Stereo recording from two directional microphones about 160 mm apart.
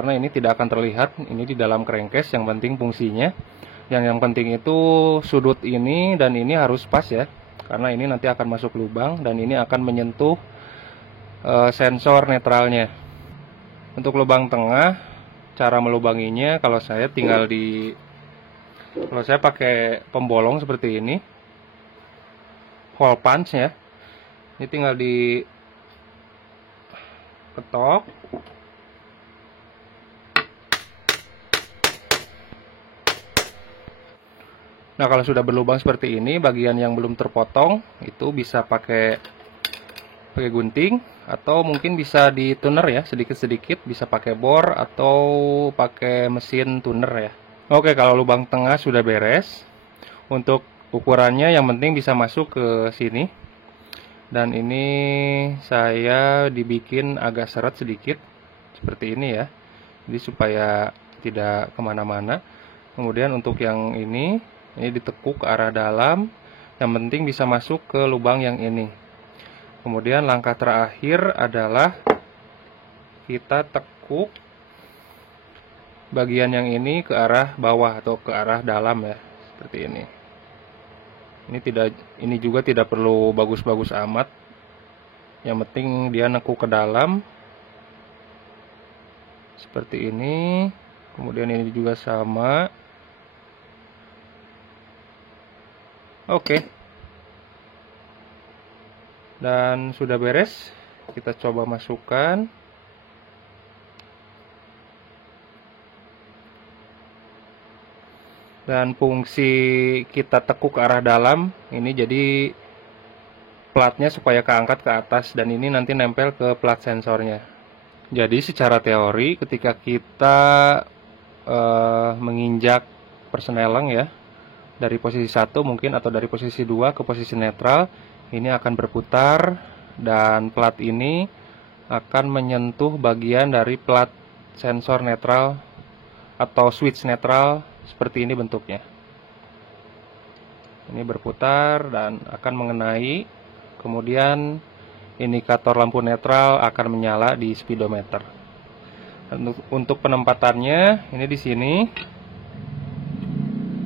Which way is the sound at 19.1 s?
90° right.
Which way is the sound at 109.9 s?
60° right (ahead or behind).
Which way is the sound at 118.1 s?
40° right (ahead or behind).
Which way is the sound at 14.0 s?
65° right (ahead or behind).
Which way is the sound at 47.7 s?
55° right (ahead or behind).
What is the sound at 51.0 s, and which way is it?
Speech, 60° right (ahead or behind).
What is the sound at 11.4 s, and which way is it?
Speech, 50° right (ahead or behind).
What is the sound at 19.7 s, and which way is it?
Speech, 45° right (ahead or behind).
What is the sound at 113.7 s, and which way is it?
A man's voice, 65° right (ahead or behind).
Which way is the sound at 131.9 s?
45° right (ahead or behind).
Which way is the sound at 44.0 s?
70° right (ahead or behind).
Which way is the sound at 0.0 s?
45° right (ahead or behind).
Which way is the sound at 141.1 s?
50° right (ahead or behind).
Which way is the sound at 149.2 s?
55° right (ahead or behind).